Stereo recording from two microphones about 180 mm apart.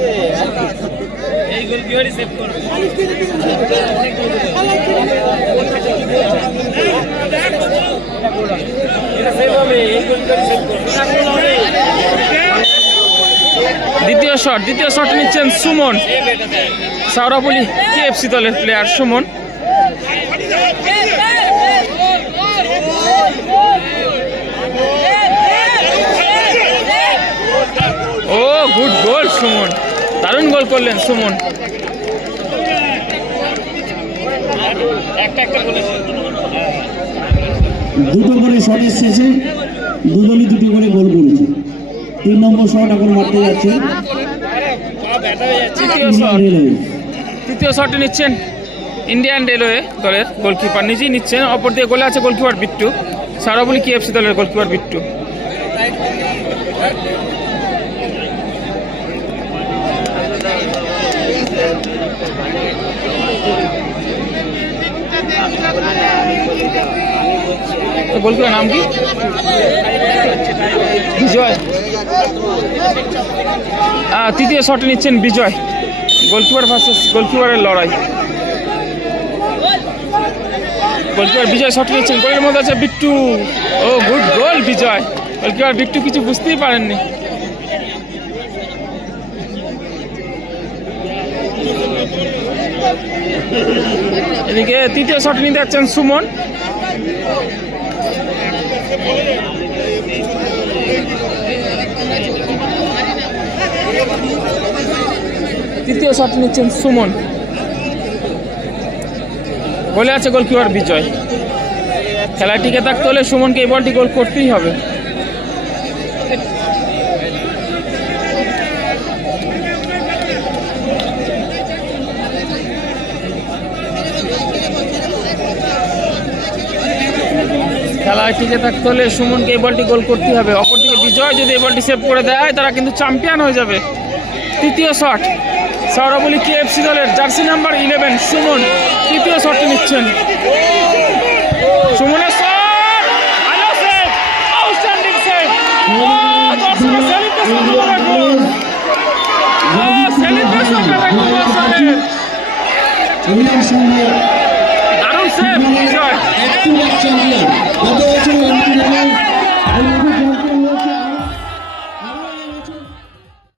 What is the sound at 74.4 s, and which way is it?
Speech, 10° right (ahead or behind).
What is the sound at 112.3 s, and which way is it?
A man's voice, centre (ahead or behind).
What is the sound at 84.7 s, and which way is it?
Speech, 5° right (ahead or behind).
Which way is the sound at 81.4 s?
Centre (ahead or behind).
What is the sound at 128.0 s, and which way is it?
A man's voice, 5° left (ahead or behind).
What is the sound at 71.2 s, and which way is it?
Speech, 15° left (ahead or behind).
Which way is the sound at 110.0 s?
Centre (ahead or behind).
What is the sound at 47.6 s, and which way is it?
A man's voice, 10° right (ahead or behind).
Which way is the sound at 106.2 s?
20° right (ahead or behind).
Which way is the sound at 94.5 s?
15° right (ahead or behind).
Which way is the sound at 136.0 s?
15° right (ahead or behind).